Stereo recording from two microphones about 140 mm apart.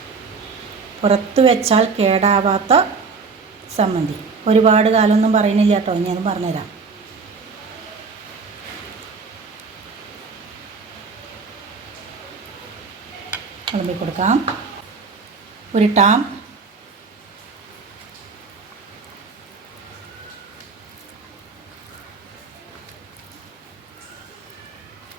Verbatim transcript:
പുറത്ത് വെച്ചാൽ കേടാവാത്ത സമ്മന്തി. ഒരുപാട് കാലമൊന്നും പറയുന്നില്ല കേട്ടോ, ഞാൻ പറഞ്ഞുതരാം. വിളമ്പി കൊടുക്കാം. ഉരുട്ടാം.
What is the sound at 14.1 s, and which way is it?
Speech, 55° right (ahead or behind).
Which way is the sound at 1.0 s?
45° right (ahead or behind).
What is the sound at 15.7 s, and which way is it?
Speech, 55° right (ahead or behind).